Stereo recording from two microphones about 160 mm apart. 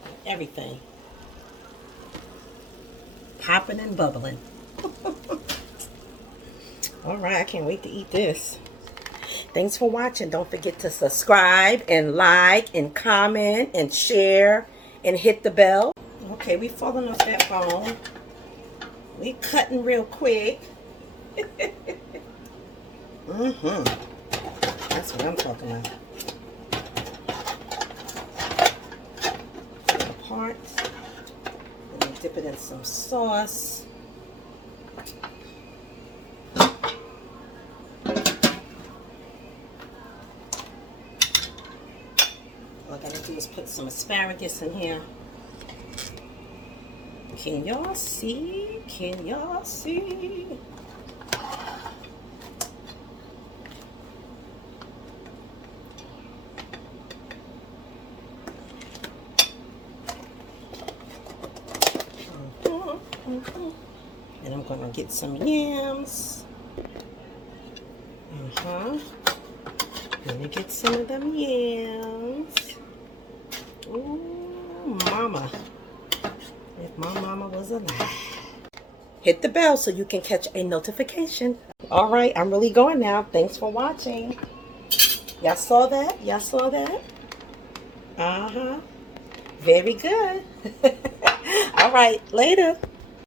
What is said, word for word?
everything. Popping and bubbling. All right, I can't wait to eat this. Thanks for watching. Don't forget to subscribe and like and comment and share and hit the bell. Okay, we falling off that bone. We cutting real quick. Mm-hmm. That's what I'm talking about. Pull it apart. And dip it in some sauce. All I gotta do is put some asparagus in here. Can y'all see? Can y'all see? And I'm going to get some yams. Uh-huh. Let me get some of them yams. Ooh, mama. If my mama was alive. Hit the bell so you can catch a notification. All right, I'm really going now. Thanks for watching. Y'all saw that? Y'all saw that? Uh-huh. Very good. All right, later.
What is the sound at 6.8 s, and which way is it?
Speech, 65° left (ahead or behind).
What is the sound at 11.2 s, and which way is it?
Speech, 5° left (ahead or behind).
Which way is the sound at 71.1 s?
45° left (ahead or behind).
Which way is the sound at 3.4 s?
65° left (ahead or behind).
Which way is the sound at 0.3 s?
45° left (ahead or behind).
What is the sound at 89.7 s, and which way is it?
A woman's voice, 15° left (ahead or behind).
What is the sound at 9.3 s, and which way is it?
Speech, 25° left (ahead or behind).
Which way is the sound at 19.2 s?
50° left (ahead or behind).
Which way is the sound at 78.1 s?
45° left (ahead or behind).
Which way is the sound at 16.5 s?
45° left (ahead or behind).